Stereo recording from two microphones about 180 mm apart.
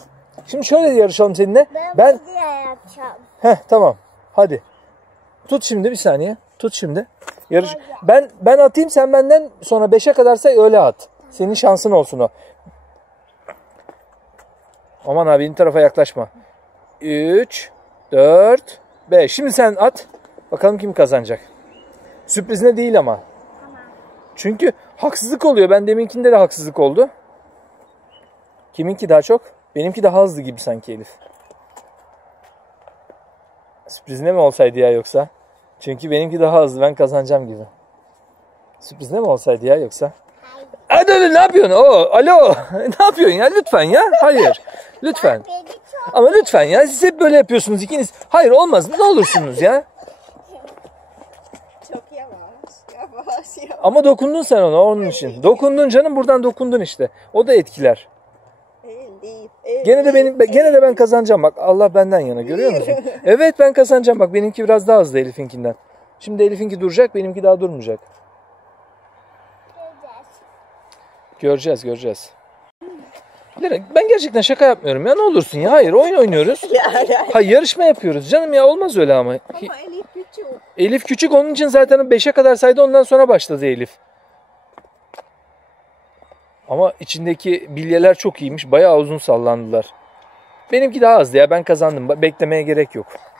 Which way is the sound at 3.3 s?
15° right (ahead or behind).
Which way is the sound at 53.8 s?
10° right (ahead or behind).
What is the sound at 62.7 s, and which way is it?
Speech, 55° left (ahead or behind).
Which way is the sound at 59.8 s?
10° right (ahead or behind).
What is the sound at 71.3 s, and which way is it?
Speech, 5° right (ahead or behind).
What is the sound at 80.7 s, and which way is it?
Speech, 5° right (ahead or behind).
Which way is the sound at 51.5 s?
55° left (ahead or behind).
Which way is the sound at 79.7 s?
55° left (ahead or behind).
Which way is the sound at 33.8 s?
15° right (ahead or behind).